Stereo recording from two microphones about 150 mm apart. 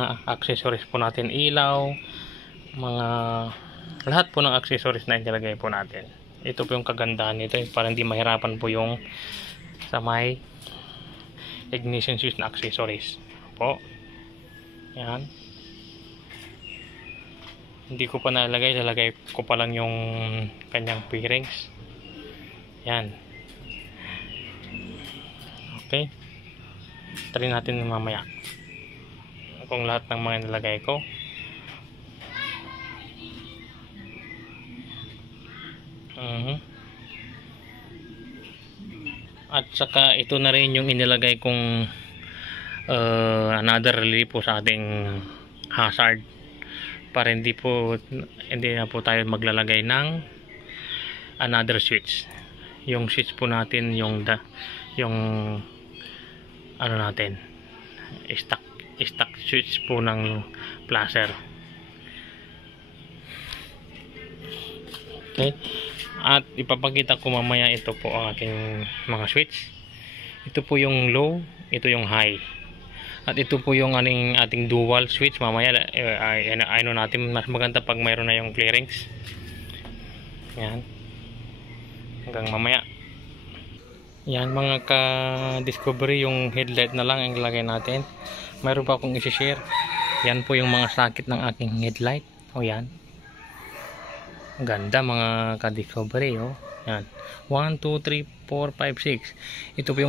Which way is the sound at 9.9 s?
25° right (ahead or behind).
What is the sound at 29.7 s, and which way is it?
A man's voice, 10° right (ahead or behind).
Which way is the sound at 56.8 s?
10° right (ahead or behind).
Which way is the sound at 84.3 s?
5° right (ahead or behind).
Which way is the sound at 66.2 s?
25° right (ahead or behind).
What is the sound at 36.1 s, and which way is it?
Speech, 10° right (ahead or behind).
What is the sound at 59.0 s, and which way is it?
Speech, 10° right (ahead or behind).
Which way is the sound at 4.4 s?
15° right (ahead or behind).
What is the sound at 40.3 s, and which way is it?
Speech, 10° right (ahead or behind).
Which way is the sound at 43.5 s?
10° right (ahead or behind).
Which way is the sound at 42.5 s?
10° right (ahead or behind).